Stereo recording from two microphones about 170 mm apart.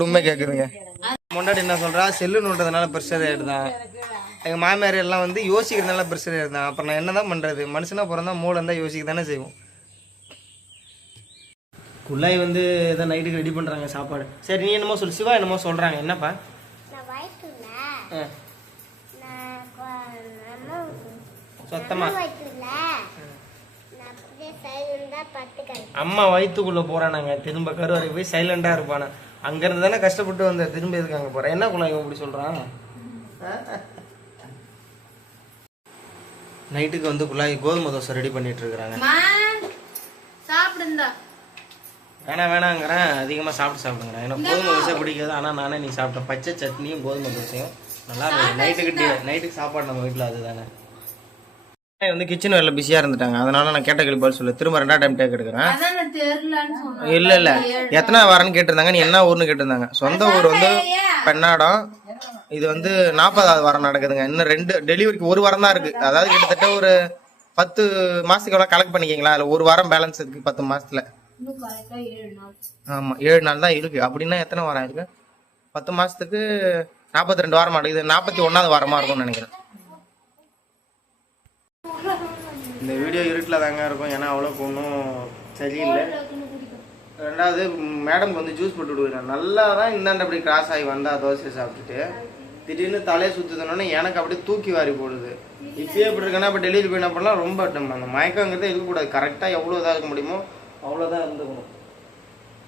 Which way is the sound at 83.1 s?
Centre (ahead or behind).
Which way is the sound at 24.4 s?
20° left (ahead or behind).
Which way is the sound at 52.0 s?
Centre (ahead or behind).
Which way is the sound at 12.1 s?
15° right (ahead or behind).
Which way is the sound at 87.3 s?
Centre (ahead or behind).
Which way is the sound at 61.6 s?
Centre (ahead or behind).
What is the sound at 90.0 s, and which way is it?
A man's voice, 5° right (ahead or behind).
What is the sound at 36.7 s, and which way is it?
A man's voice, centre (ahead or behind).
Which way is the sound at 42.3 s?
5° right (ahead or behind).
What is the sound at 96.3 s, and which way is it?
A man's voice, 5° right (ahead or behind).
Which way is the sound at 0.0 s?
Centre (ahead or behind).